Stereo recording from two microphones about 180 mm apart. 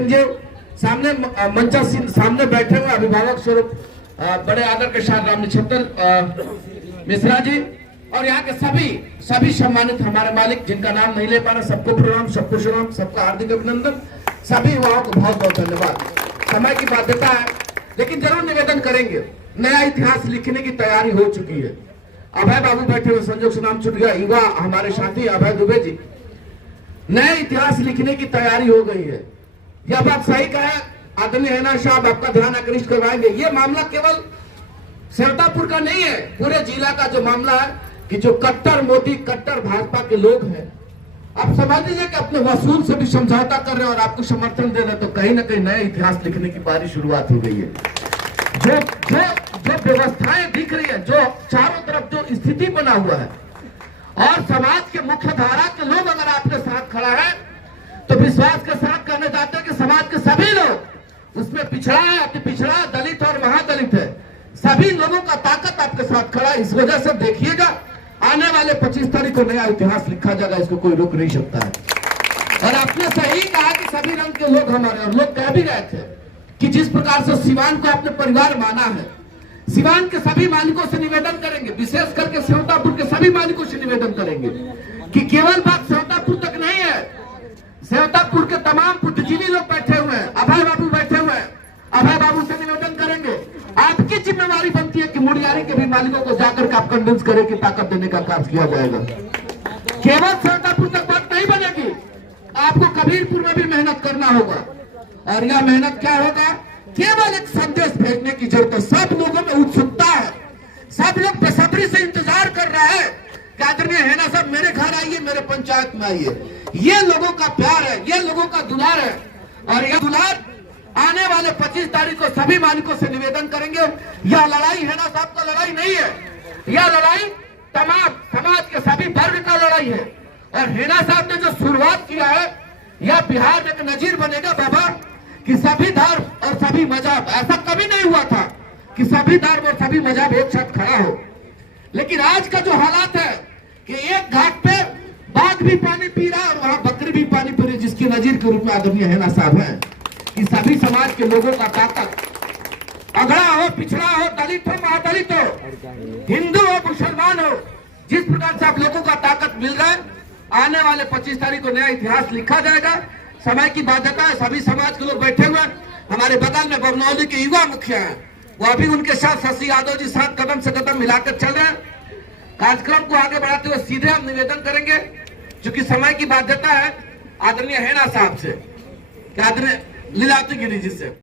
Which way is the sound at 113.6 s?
55° left (ahead or behind).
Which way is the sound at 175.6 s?
90° left.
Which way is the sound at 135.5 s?
50° left (ahead or behind).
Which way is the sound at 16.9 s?
50° left (ahead or behind).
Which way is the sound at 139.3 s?
55° left (ahead or behind).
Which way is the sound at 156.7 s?
55° left (ahead or behind).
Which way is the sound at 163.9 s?
90° left.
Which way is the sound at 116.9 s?
50° left (ahead or behind).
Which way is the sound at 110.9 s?
50° left (ahead or behind).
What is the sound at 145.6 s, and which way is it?
Speech, 65° left (ahead or behind).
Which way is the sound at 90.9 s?
65° left (ahead or behind).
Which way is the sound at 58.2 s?
60° left (ahead or behind).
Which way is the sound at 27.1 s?
60° left (ahead or behind).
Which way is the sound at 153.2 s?
90° left.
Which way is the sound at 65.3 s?
50° left (ahead or behind).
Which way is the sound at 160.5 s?
50° left (ahead or behind).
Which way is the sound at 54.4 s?
75° left (ahead or behind).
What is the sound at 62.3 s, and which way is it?
A man's voice, 70° left (ahead or behind).